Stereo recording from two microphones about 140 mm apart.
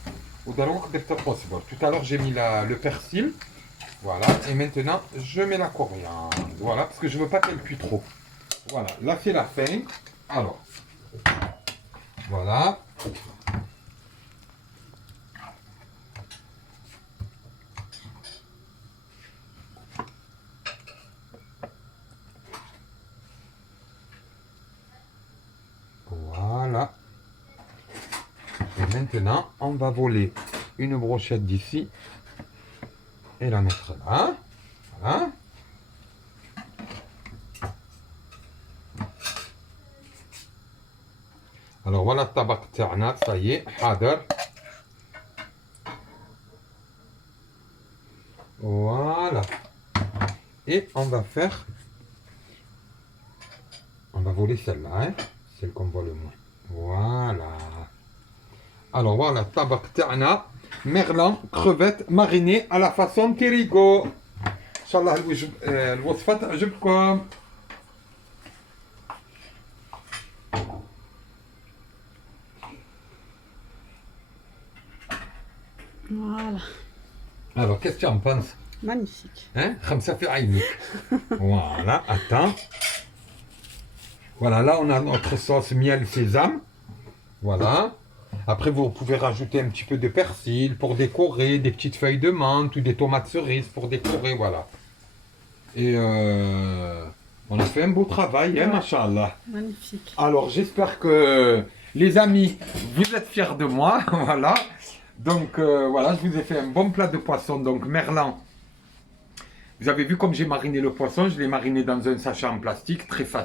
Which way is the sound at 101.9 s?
50° left (ahead or behind).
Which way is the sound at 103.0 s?
10° left (ahead or behind).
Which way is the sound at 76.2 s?
5° right (ahead or behind).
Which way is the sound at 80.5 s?
25° right (ahead or behind).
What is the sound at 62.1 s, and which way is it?
Speech, 50° left (ahead or behind).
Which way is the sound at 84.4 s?
90° left.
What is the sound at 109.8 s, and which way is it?
Speech, 10° left (ahead or behind).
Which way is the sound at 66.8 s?
70° left (ahead or behind).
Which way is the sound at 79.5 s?
90° left.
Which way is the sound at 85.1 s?
70° left (ahead or behind).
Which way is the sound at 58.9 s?
35° left (ahead or behind).